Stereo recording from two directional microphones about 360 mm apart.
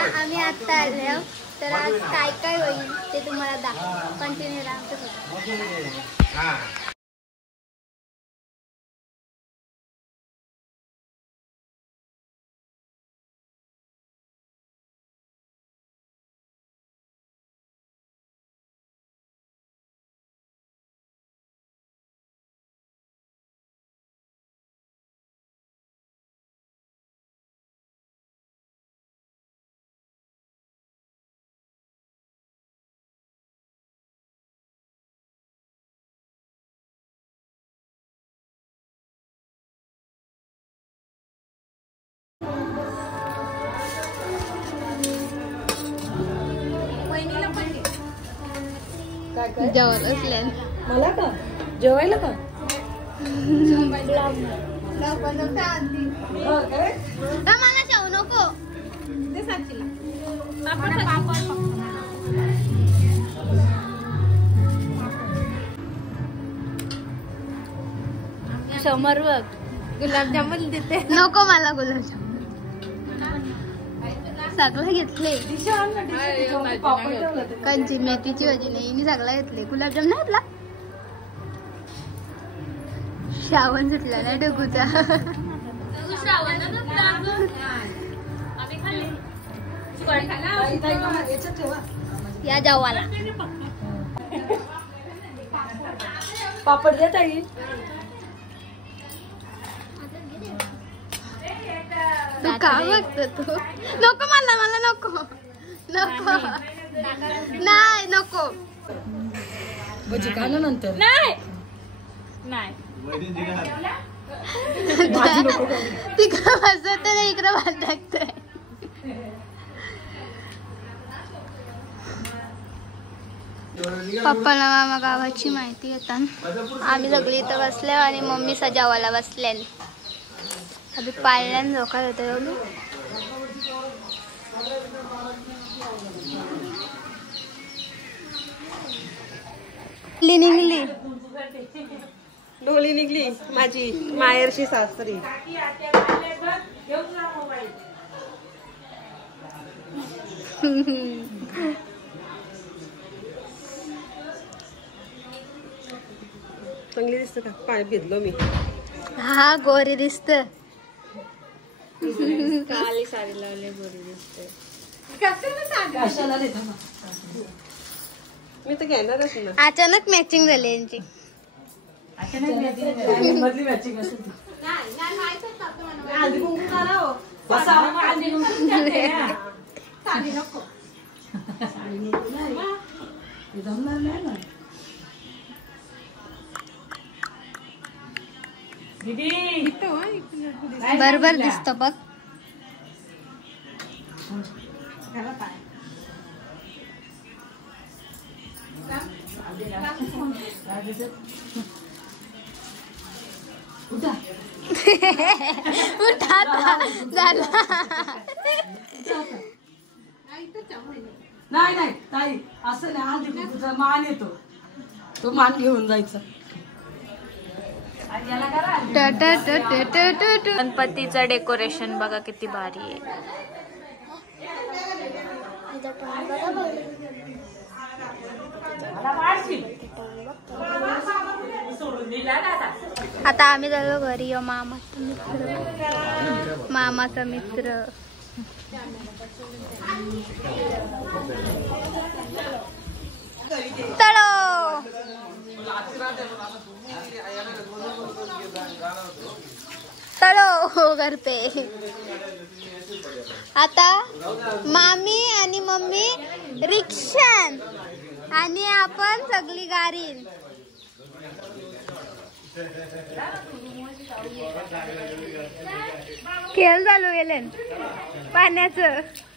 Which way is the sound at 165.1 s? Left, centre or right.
Centre.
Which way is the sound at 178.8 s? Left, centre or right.
Centre.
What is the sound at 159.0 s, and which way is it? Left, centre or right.
A woman's voice, centre.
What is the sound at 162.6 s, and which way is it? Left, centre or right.
A woman's voice, centre.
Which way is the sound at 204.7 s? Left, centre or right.
Centre.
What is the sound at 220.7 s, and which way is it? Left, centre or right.
A woman's voice, centre.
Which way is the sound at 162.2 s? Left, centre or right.
Centre.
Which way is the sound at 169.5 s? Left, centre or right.
Centre.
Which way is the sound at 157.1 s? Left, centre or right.
Left.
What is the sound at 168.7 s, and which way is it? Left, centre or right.
A woman's voice, left.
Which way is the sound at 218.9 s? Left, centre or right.
Centre.